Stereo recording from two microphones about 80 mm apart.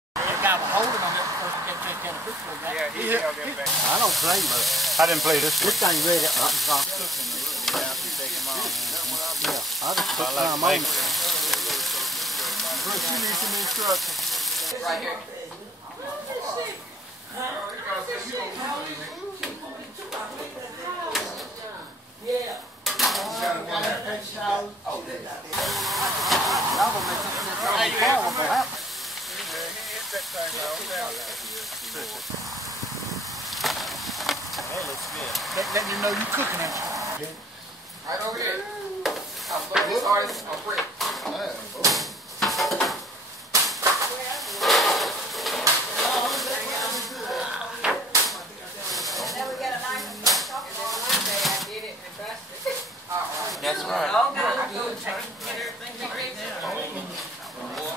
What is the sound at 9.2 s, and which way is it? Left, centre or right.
Frying, centre.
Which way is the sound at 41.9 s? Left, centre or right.
Centre.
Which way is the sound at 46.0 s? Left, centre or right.
Centre.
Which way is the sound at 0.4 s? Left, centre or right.
Right.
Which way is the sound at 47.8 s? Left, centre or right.
Centre.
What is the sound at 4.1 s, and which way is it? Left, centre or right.
Frying, centre.